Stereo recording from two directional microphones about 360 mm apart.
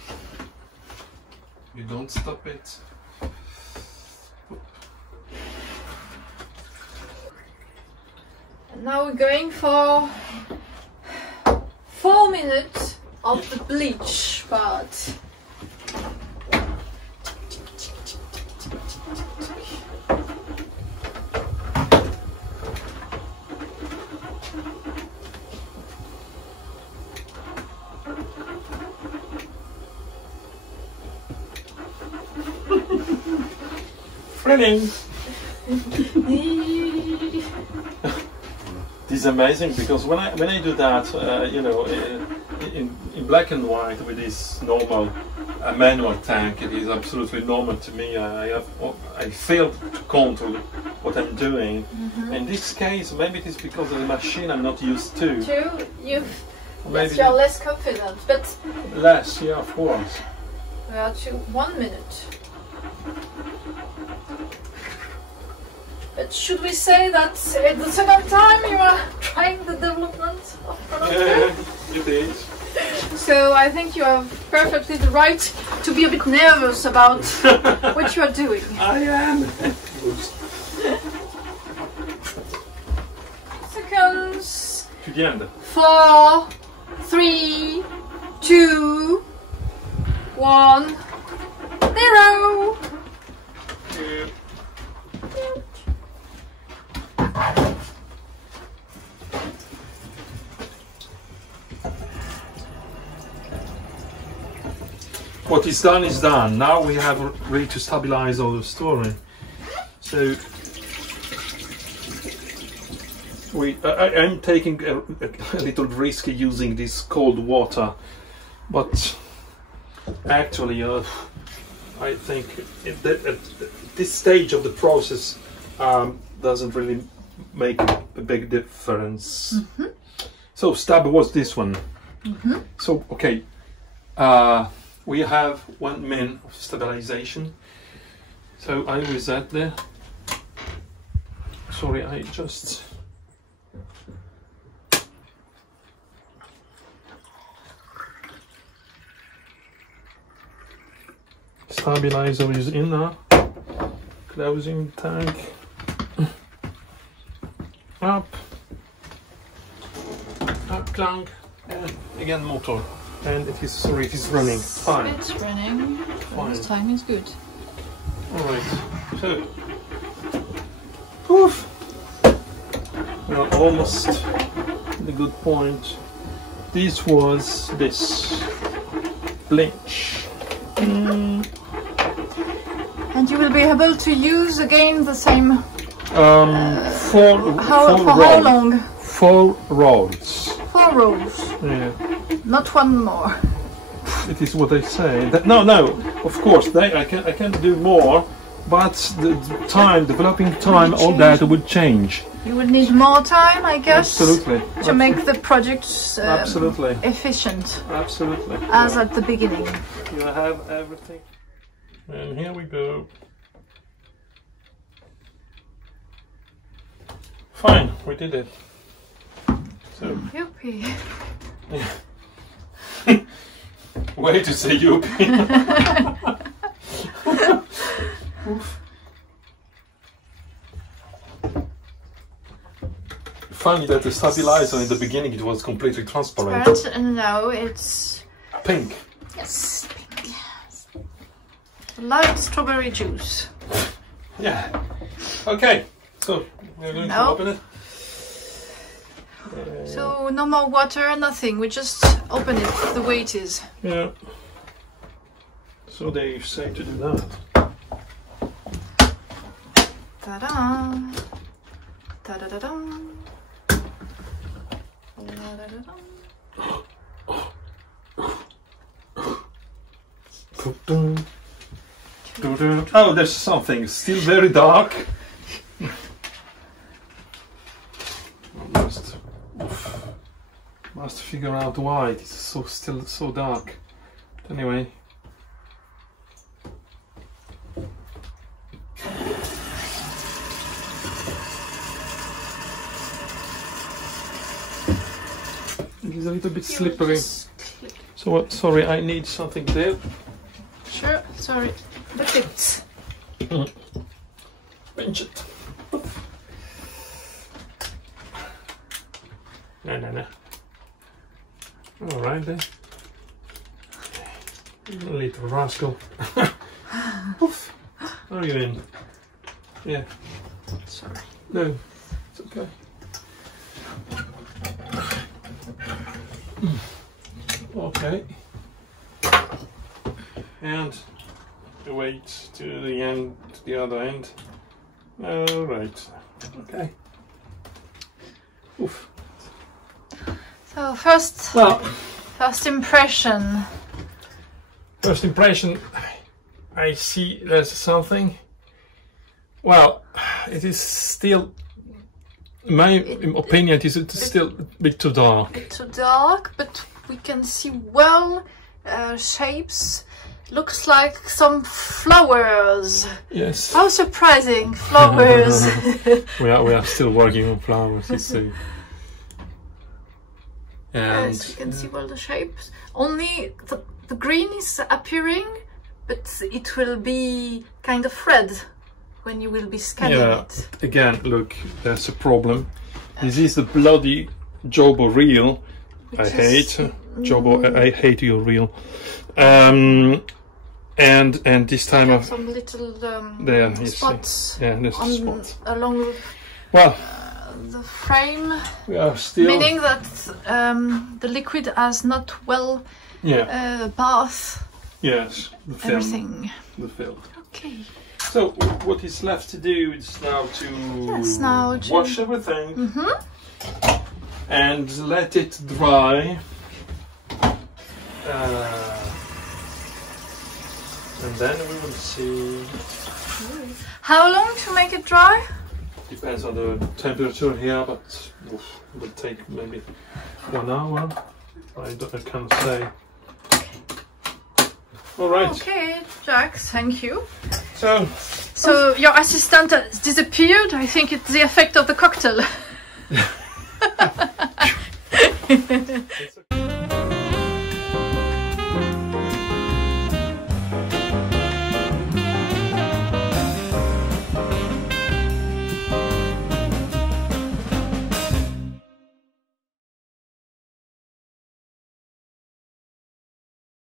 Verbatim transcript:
You don't stop it. And now we're going for four minutes of the bleach part. This is amazing because when I when I do that, uh, you know, in in black and white with this normal uh, manual tank, it is absolutely normal to me. I have I fail to control what I'm doing. Mm-hmm. In this case, maybe it is because of the machine I'm not used to. True, you yes, you're less confident, but less, yeah, of course. We are to one minute. But should we say that at the second time you are trying the development of product? Yeah, it is. So I think you have perfectly the right to be a bit nervous about what you are doing. I am. Seconds. To the end. Four, three, two, one, zero. Yeah. What is done is done. Now we have really to stabilize all the story. So we, I, I'm taking a, a little risk using this cold water, but actually, uh, I think at, the, at this stage of the process um, doesn't really make a big difference. Mm-hmm. So stab was this one. Mm-hmm. So okay. Uh, We have one min of stabilization, so I reset there. Sorry, I just stabilizer is in now. Closing tank up, up, clank, and again motor. And it is, sorry, it is running. Fine. It's running. Fine. This time is good. Alright, so. Poof! We're almost at the good point. This was this. Bleach. Mm. And you will be able to use again the same. Um, uh, four, how, four for rolls. How long? Four rolls. Four rolls. Yeah. Not one more. It is what they say. That, no, no. Of course, they. I can. I can do more, but the time, developing time, all that would change. You would need more time, I guess. Absolutely. To Absolutely. make the project um, absolutely efficient. Absolutely. As yeah. at the beginning. You have everything. And here we go. Fine, we did it. So. Yuppie. Yeah. Way to say yuppie. Funny that the stabilizer in the beginning it was completely transparent. transparent and now it's pink. Yes, pink. Light strawberry juice. Yeah. Okay. So we're going no. to open it. Uh, so no more water, nothing. We just open it the way it is. Yeah. So they say to do that. Ta-da! Ta-da-da-da! Oh, there's something still very dark. Must, must figure out why it's so still so dark. Anyway. It's a little bit slippery. So what? Sorry, I need something there. Sure. Sorry. That's it. Mm. Pinch it. No, no, no. All right then. Little rascal. Oof. Are you in? Yeah. Sorry. No, it's okay. Okay. And wait to the end, to the other end. All right. Okay. Oof. So first, well, first impression. First impression. I see there's something. Well, it is still. In my it, opinion, it is it's still a bit too dark. Bit too dark, but we can see well uh, shapes. Looks like some flowers. Yes. How surprising! Flowers. we are we are still working on flowers. You see. And yes, you can see well the shapes. Only the, the green is appearing, but it will be kind of red when you will be scanning yeah, it. Again, look, there's a problem. This is the bloody Jobo reel. Which I hate mm, Jobo. I hate your reel. Um, and and this time of some little um, there spots. Yeah, there's on, spots along with well uh, the frame. We are still meaning that um, the liquid has not well yeah uh, bathed. Yes, the film. Everything. The film. Okay. So what is left to do is now to yes, now to wash everything mm-hmm. and let it dry. Uh, and then we will see. How long to make it dry? Depends on the temperature here, but it will take maybe one hour. I, don't, I can't say. All right. Okay, Jack, thank you. So, so your assistant has disappeared. I think it's the effect of the cocktail.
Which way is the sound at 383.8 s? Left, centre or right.
Left.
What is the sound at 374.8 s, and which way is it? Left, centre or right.
Speech, centre.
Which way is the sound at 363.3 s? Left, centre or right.
Centre.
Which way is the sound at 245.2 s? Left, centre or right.
Centre.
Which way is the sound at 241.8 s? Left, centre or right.
Centre.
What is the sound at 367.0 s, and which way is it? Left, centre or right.
Speech, left.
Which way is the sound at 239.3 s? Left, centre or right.
Centre.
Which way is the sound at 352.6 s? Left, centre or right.
Left.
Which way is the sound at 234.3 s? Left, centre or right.
Centre.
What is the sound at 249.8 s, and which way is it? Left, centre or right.
Speech, centre.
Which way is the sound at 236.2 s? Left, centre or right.
Centre.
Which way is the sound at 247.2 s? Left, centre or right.
Centre.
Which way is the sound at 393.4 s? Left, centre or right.
Left.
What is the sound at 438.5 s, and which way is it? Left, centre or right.
A woman's voice, centre.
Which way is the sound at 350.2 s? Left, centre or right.
Left.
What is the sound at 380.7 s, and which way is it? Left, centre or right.
Speech, left.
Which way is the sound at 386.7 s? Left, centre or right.
Left.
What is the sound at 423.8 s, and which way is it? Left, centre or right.
A woman's voice, centre.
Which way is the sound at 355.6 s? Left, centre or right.
Centre.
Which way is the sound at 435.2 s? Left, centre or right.
Centre.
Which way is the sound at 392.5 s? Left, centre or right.
Centre.